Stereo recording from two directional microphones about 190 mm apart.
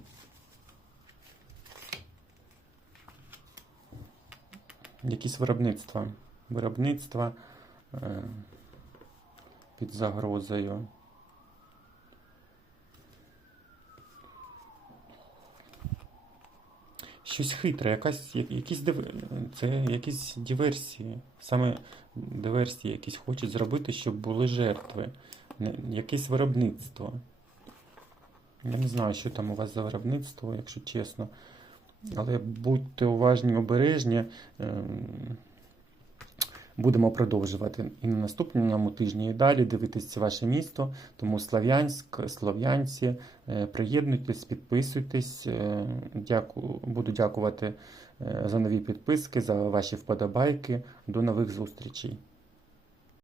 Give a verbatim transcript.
Якісь виробництва. Виробництва е, під загрозою. Щось хитре, якась, якісь, це якісь диверсії. Саме диверсії якісь хочуть зробити, щоб були жертви. Якесь виробництво. Я не знаю, що там у вас за виробництво, якщо чесно. Але будьте уважні, обережні. Будемо продовжувати і на наступному тижні і далі дивитися ваше місто. Тому Слов'янськ, слов'янці, приєднуйтесь, підписуйтесь. Дякую, буду дякувати за нові підписки, за ваші вподобайки. До нових зустрічей.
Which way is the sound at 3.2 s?
10° right (ahead or behind).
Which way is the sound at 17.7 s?
25° right (ahead or behind).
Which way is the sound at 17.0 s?
25° right (ahead or behind).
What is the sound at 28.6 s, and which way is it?
Speech, 20° right (ahead or behind).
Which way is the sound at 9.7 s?
20° right (ahead or behind).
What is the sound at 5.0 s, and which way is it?
Speech, 25° right (ahead or behind).